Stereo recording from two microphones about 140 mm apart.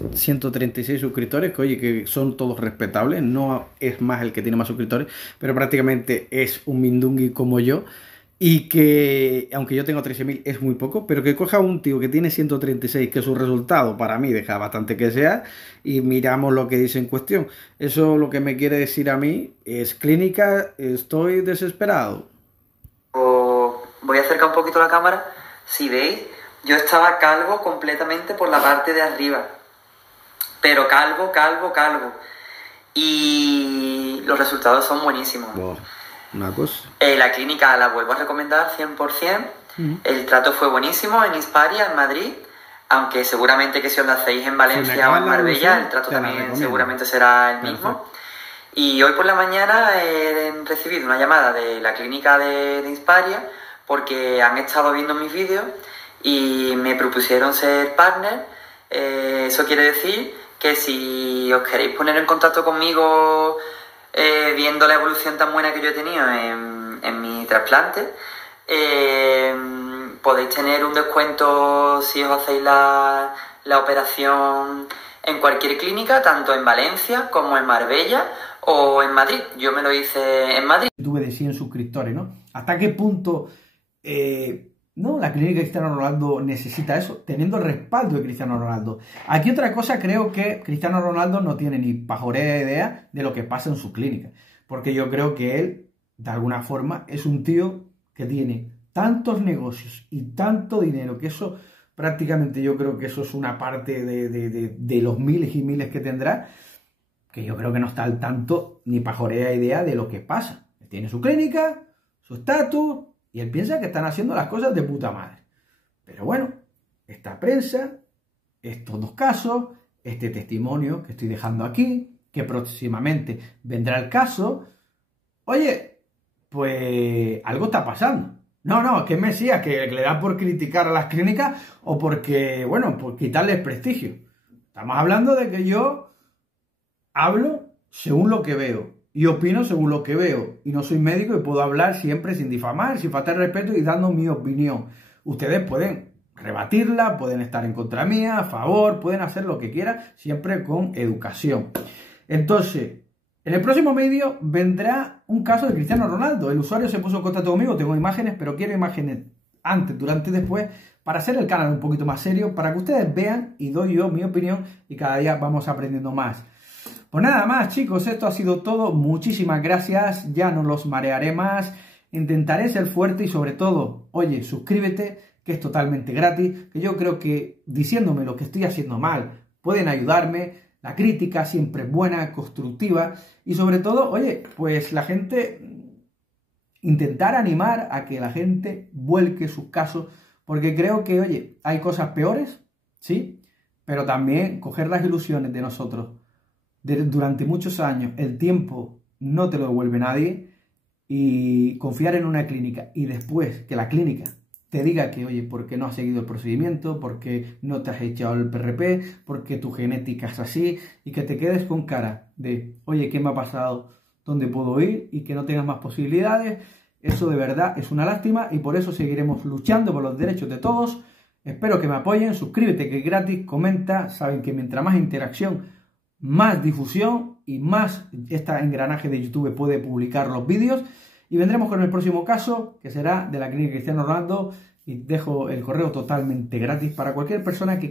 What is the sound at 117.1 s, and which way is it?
Speech, 15° right (ahead or behind).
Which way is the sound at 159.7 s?
20° right (ahead or behind).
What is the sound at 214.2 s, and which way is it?
Speech, 20° right (ahead or behind).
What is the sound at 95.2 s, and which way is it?
Speech, 15° right (ahead or behind).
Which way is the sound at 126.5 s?
15° right (ahead or behind).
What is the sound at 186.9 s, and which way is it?
Speech, 20° right (ahead or behind).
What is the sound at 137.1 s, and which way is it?
Speech, 15° right (ahead or behind).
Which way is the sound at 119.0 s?
15° right (ahead or behind).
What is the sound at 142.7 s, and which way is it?
Speech, 10° right (ahead or behind).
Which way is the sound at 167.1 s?
20° right (ahead or behind).